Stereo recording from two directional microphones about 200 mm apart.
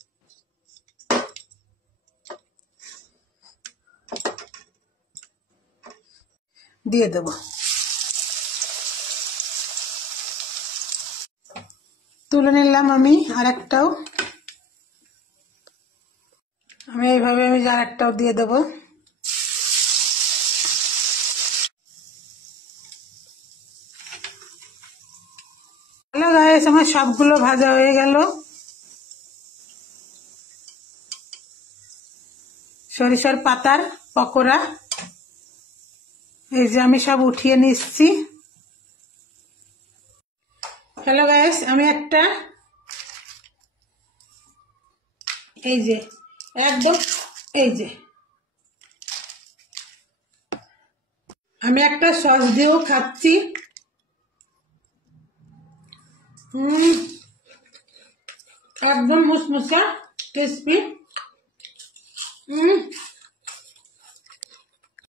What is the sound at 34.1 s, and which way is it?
Speech, 10° left (ahead or behind).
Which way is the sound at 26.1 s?
5° left (ahead or behind).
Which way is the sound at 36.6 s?
10° left (ahead or behind).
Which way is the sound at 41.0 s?
50° right (ahead or behind).